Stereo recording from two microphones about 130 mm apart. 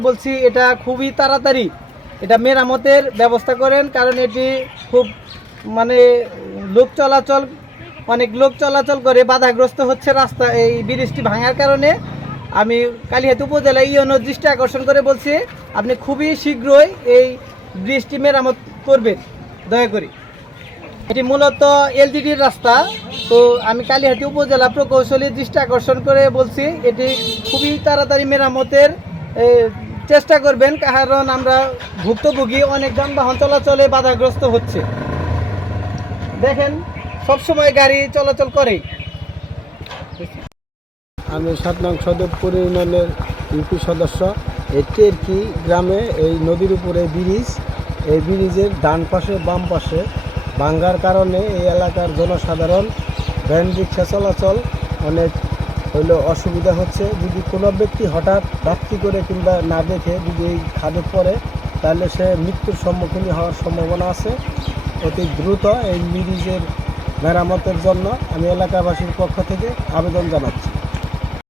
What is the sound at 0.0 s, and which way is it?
A man's voice, 35° right (ahead or behind).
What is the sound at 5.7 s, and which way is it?
A man's voice, 50° right (ahead or behind).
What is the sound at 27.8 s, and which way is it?
Speech, 50° right (ahead or behind).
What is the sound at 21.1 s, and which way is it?
Speech, 45° right (ahead or behind).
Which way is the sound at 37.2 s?
90° right.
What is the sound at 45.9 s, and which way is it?
Speech, 10° right (ahead or behind).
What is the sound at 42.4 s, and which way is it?
Speech, 15° right (ahead or behind).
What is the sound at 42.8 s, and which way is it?
Speech, centre (ahead or behind).